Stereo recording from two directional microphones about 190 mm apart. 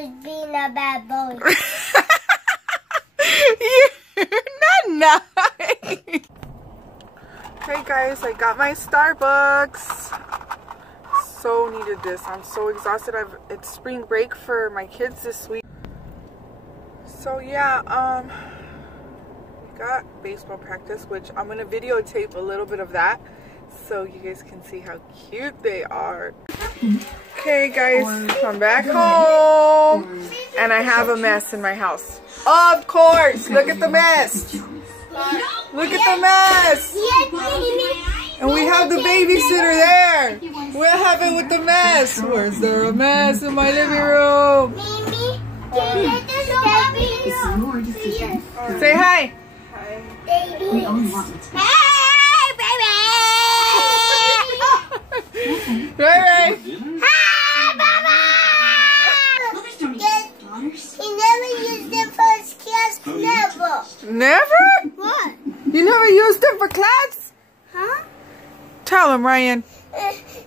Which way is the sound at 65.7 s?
20° left (ahead or behind).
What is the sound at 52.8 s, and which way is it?
Baby cry, centre (ahead or behind).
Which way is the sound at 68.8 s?
Centre (ahead or behind).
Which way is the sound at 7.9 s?
5° right (ahead or behind).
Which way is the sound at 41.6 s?
25° right (ahead or behind).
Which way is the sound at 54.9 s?
25° right (ahead or behind).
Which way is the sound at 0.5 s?
Centre (ahead or behind).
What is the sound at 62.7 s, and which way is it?
A child's voice, centre (ahead or behind).